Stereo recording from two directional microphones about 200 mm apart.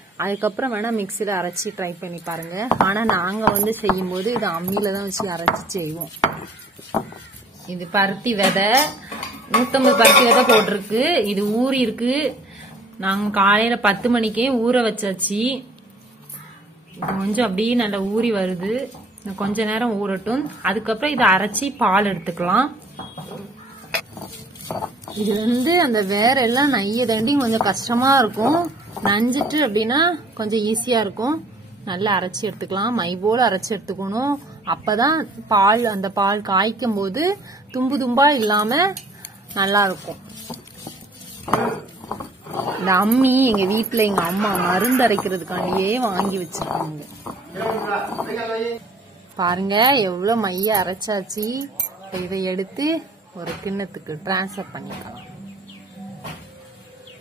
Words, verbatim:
அதுக்கப்புறம் வேணா மிக்சியில் அரைச்சி ட்ரை பண்ணி பாருங்க. ஆனால் நாங்கள் வந்து செய்யும்போது இது அம்மியில தான் வச்சு அரைச்சி செய்வோம். இது பருத்தி விதை, நூற்றம்பது பருத்தி விதை போட்டிருக்கு. இது ஊறி இருக்கு. நாங்கள் காலையில பத்து மணிக்கே ஊற வச்சாச்சு. இது கொஞ்சம் அப்படியே நல்லா ஊறி வருது. கொஞ்ச நேரம் ஊறட்டும். அதுக்கப்புறம் இதை அரைச்சி பால் எடுத்துக்கலாம். இது வந்து அந்த வேற எல்லாம் நைய தாண்டி கொஞ்சம் கஷ்டமா இருக்கும். நஞ்சிட்டு அப்படின்னா கொஞ்சம் ஈஸியா இருக்கும். நல்லா அரைச்சி எடுத்துக்கலாம். மை போல அரைச்சி எடுத்துக்கணும். அப்பதான் பால் அந்த பால் காய்க்கும் போது தும்பு தும்பா இல்லாம நல்லா இருக்கும். இந்த அம்மி எங்க வீட்டுல எங்க அம்மா மருந்து அரைக்கிறதுக்காண்டியே வாங்கி வச்சிருக்காங்க. பாருங்க எவ்வளவு மைய அரைச்சாச்சு. இதை எடுத்து ஒரு கிண்ணத்துக்கு டிரான்ஸ்ஃபர் பண்ணிக்கலாம்.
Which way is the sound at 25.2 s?
20° right (ahead or behind).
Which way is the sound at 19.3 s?
5° right (ahead or behind).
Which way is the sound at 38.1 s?
20° right (ahead or behind).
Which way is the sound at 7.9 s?
15° right (ahead or behind).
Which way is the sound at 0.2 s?
10° right (ahead or behind).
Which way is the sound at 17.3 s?
5° right (ahead or behind).